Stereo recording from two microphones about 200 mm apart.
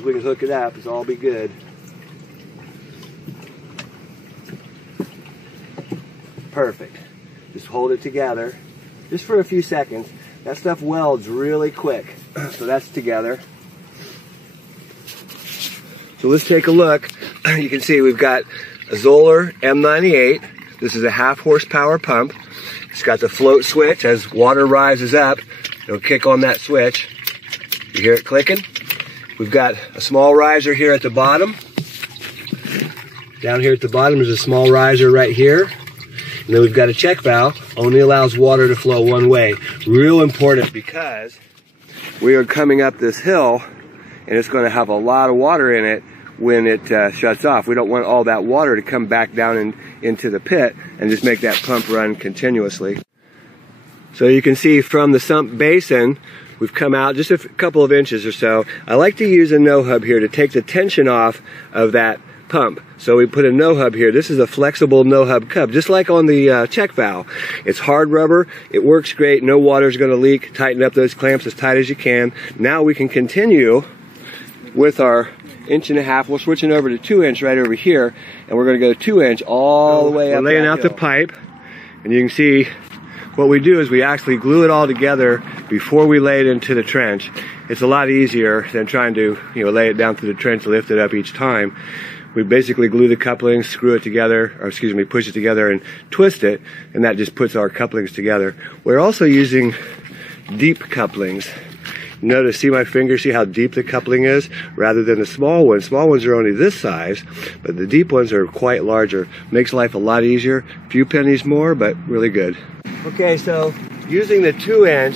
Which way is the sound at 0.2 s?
5° left (ahead or behind).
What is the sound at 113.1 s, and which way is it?
Speech, 15° left (ahead or behind).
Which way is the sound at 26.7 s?
15° right (ahead or behind).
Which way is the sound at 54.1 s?
Centre (ahead or behind).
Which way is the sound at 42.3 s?
5° right (ahead or behind).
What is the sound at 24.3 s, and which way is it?
Rub, 5° right (ahead or behind).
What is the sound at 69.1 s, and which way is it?
Speech, 5° right (ahead or behind).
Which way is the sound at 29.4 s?
15° left (ahead or behind).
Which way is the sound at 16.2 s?
30° right (ahead or behind).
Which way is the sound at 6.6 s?
10° left (ahead or behind).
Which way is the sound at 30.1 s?
10° right (ahead or behind).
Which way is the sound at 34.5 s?
Centre (ahead or behind).